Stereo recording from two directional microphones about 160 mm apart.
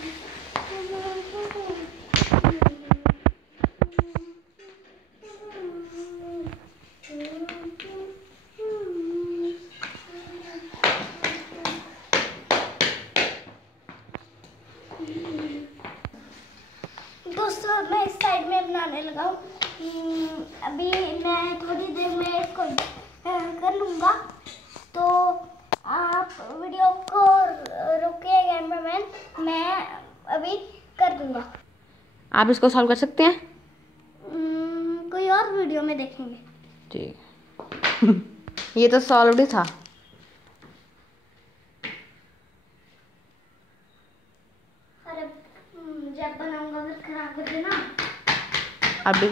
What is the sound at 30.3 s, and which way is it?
A woman's voice, 10° left (ahead or behind).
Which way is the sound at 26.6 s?
10° left (ahead or behind).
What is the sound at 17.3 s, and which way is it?
Child singing, 20° left (ahead or behind).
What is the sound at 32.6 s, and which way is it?
Child singing, 10° left (ahead or behind).